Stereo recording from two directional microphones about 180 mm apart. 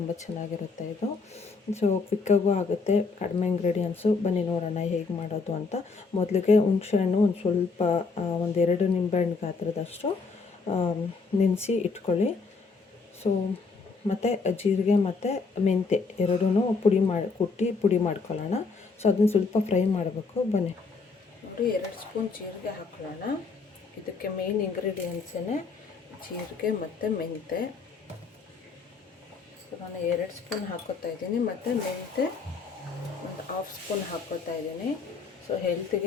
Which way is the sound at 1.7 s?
35° left (ahead or behind).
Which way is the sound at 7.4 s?
25° left (ahead or behind).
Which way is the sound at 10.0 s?
30° left (ahead or behind).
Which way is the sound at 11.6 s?
40° left (ahead or behind).